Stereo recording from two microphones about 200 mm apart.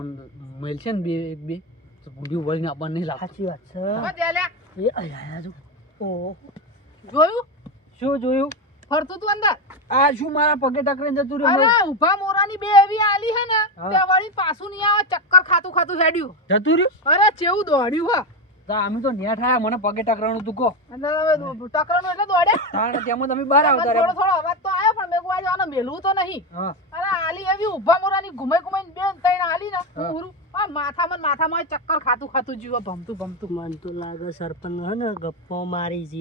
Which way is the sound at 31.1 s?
30° left (ahead or behind).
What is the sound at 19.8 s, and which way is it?
Speech, 40° left (ahead or behind).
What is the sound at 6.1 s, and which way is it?
Speech, 50° left (ahead or behind).